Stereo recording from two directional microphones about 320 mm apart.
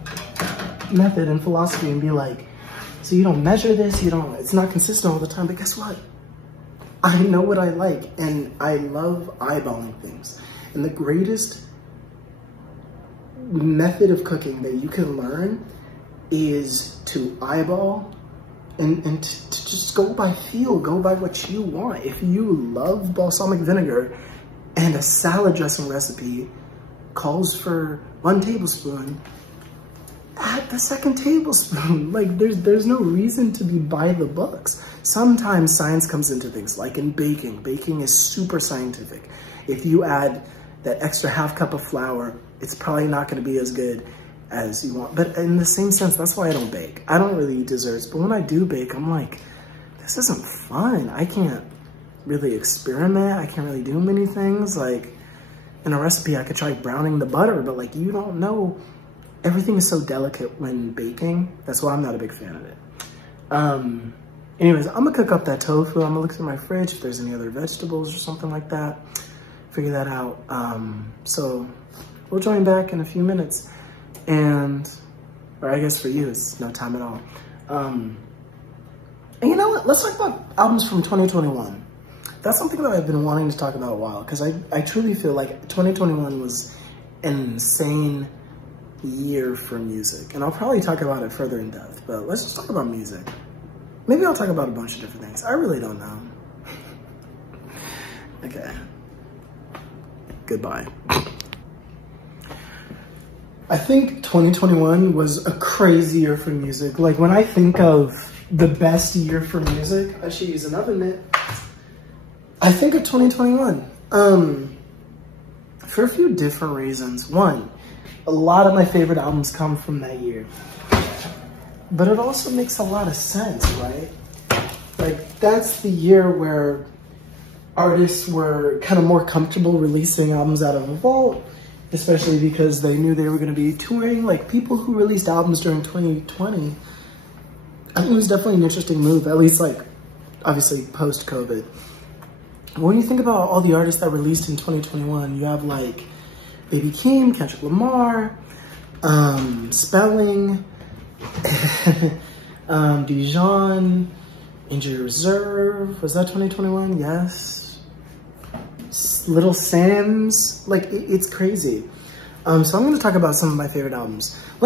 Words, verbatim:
method and philosophy and be like, so you don't measure this, you don't, it's not consistent all the time, but guess what? I know what I like, and I love eyeballing things. And the greatest method of cooking that you can learn is to eyeball and, and to, to just go by feel, go by what you want. If you love balsamic vinegar and a salad dressing recipe calls for one tablespoon, add the second tablespoon. Like there's, there's no reason to be by the books. Sometimes science comes into things, like in baking. Baking is super scientific. If you add that extra half cup of flour, it's probably not gonna be as good as you want. But in the same sense, that's why I don't bake. I don't really eat desserts, but when I do bake, I'm like, this isn't fun. I can't really experiment. I can't really do many things. Like in a recipe, I could try browning the butter, but like you don't know. Everything is so delicate when baking. That's why I'm not a big fan of it. Um, anyways, I'm gonna cook up that tofu. I'm gonna look through my fridge if there's any other vegetables or something like that. Figure that out. Um, so we'll join back in a few minutes. And, or I guess for you, it's no time at all. Um, and you know what? Let's talk about albums from twenty twenty-one. That's something that I've been wanting to talk about a while, because I, I truly feel like twenty twenty-one was an insane year for music. And I'll probably talk about it further in depth, but let's just talk about music. Maybe I'll talk about a bunch of different things. I really don't know. Okay. Goodbye. I think twenty twenty-one was a crazy year for music. Like when I think of the best year for music, I should use an oven mitt. I think of twenty twenty-one um, for a few different reasons. One, a lot of my favorite albums come from that year, but it also makes a lot of sense, right? Like that's the year where artists were kind of more comfortable releasing albums out of a vault, especially because they knew they were going to be touring. Like people who released albums during twenty twenty, I think it was definitely an interesting move, at least like obviously post-COVID. When you think about all the artists that released in twenty twenty-one, you have like Baby Keem, Kendrick Lamar, um, Spelling, um, Dijon, Injury Reserve. Was that twenty twenty-one? Yes. Little Sims. Like, it, it's crazy. Um, so I'm going to talk about some of my favorite albums.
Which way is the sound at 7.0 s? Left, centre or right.
Centre.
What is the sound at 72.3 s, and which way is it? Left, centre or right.
Speech, centre.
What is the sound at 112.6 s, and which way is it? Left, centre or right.
Speech, centre.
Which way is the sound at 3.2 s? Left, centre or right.
Centre.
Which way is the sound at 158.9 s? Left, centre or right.
Centre.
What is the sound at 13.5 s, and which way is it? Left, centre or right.
Speech, centre.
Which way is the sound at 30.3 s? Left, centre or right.
Centre.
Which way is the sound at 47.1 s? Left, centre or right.
Centre.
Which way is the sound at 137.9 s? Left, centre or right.
Centre.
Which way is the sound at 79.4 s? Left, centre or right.
Centre.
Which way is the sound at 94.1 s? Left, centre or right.
Centre.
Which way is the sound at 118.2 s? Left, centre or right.
Centre.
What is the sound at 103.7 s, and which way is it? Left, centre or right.
Speech, centre.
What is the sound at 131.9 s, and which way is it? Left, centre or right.
Speech, right.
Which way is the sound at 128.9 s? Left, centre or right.
Centre.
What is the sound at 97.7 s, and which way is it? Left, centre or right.
Gasp, centre.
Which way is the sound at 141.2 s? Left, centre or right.
Centre.